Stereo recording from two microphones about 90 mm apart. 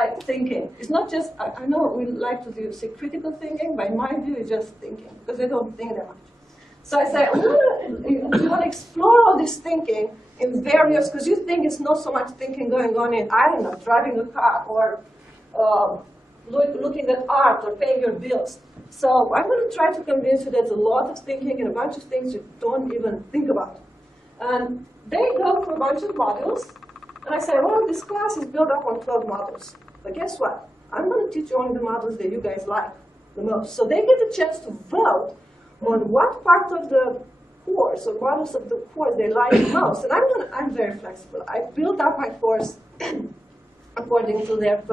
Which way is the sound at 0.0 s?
Centre (ahead or behind).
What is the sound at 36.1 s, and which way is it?
A woman's voice, 5° left (ahead or behind).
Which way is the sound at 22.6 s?
5° left (ahead or behind).